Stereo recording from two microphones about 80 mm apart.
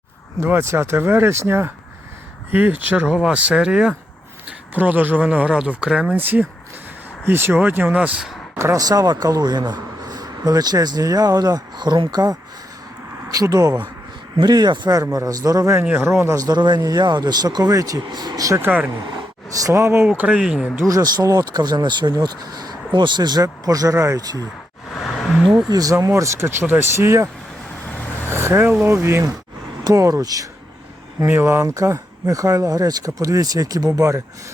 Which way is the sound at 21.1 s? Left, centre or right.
Right.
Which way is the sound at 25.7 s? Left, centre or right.
Right.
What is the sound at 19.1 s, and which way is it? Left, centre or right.
Speech, right.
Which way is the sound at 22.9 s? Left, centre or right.
Right.